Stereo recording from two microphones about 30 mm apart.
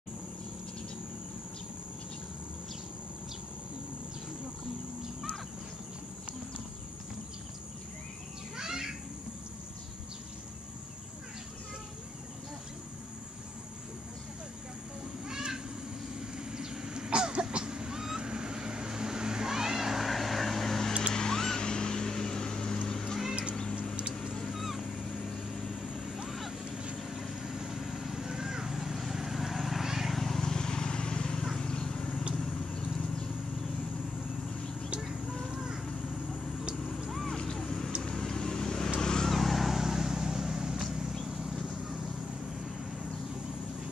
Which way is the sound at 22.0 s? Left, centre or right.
Left.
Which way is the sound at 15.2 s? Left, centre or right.
Right.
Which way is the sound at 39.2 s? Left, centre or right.
Centre.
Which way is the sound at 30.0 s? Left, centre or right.
Centre.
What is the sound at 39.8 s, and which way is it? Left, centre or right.
Vehicle, centre.